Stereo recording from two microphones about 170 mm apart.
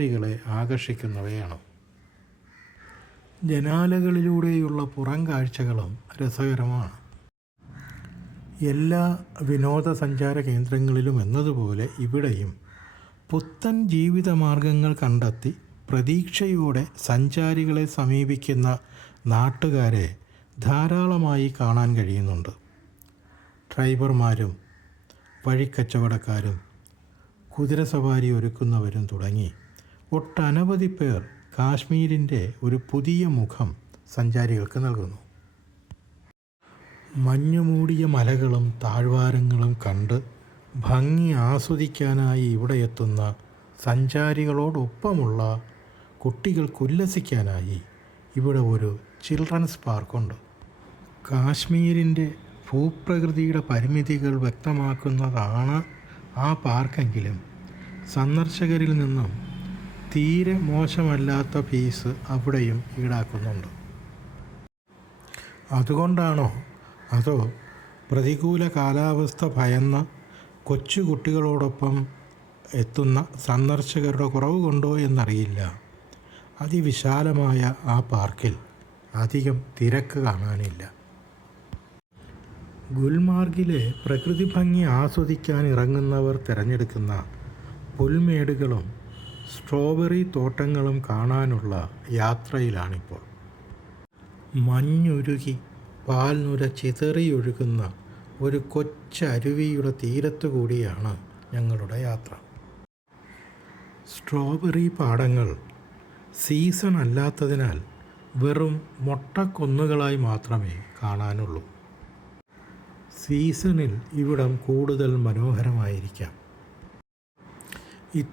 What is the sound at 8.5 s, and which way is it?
A man's voice, 15° right (ahead or behind).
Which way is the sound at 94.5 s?
5° left (ahead or behind).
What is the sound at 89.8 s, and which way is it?
A man's voice, 10° right (ahead or behind).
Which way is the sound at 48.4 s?
20° right (ahead or behind).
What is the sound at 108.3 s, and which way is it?
Speech, 5° left (ahead or behind).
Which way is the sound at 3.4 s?
10° right (ahead or behind).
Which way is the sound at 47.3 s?
30° right (ahead or behind).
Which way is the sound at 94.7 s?
5° left (ahead or behind).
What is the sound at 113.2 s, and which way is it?
Speech, 5° right (ahead or behind).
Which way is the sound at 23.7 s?
25° right (ahead or behind).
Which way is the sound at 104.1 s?
Centre (ahead or behind).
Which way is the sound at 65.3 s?
15° right (ahead or behind).